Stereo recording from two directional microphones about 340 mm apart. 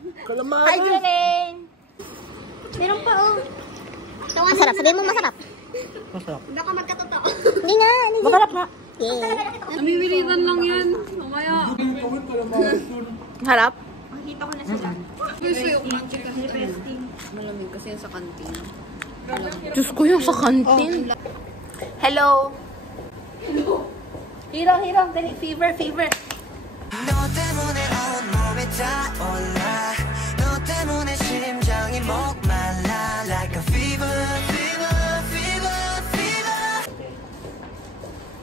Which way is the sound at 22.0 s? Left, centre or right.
Centre.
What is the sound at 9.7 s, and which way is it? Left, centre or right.
Speech, centre.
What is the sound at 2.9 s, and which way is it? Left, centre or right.
A child's voice, left.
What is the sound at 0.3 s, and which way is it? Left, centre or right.
Speech, centre.